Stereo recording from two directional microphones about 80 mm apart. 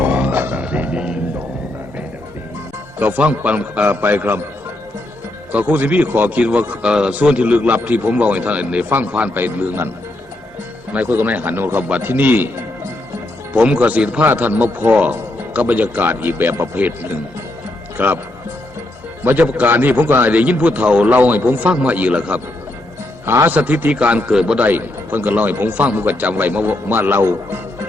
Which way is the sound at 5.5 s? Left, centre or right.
Right.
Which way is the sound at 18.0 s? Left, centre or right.
Right.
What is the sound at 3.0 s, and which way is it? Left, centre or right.
A man's voice, centre.